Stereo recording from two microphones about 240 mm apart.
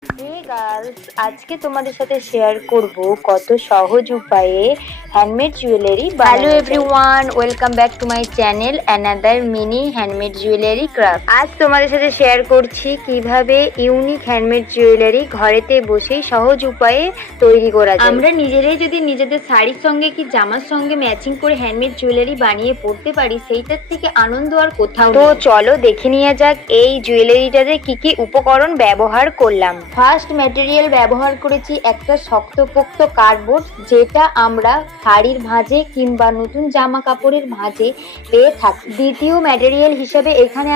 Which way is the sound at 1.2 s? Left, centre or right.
Centre.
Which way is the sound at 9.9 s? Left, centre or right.
Centre.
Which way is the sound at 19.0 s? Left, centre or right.
Left.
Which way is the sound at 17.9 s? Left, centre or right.
Left.